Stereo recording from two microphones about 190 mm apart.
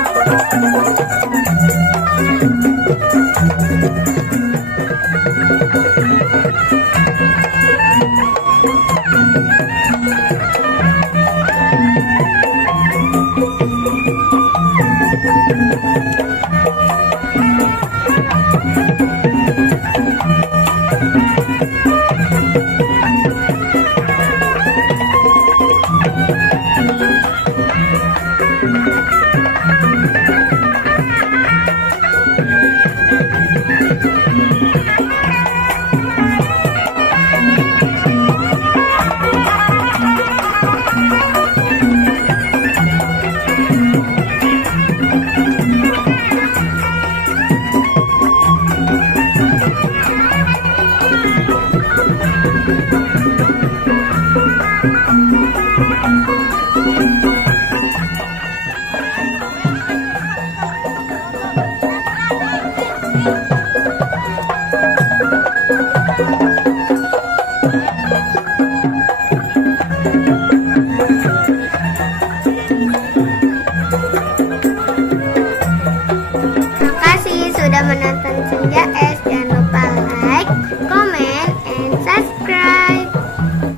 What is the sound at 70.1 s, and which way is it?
Music, 55° left (ahead or behind).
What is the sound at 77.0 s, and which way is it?
Music, 5° right (ahead or behind).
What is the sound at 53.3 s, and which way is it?
Music, 55° left (ahead or behind).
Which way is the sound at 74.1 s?
70° left (ahead or behind).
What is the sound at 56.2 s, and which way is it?
Music, 20° left (ahead or behind).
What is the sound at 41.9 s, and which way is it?
Music, 45° left (ahead or behind).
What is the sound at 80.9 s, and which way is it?
Music, 5° left (ahead or behind).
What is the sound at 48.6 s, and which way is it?
Music, 40° left (ahead or behind).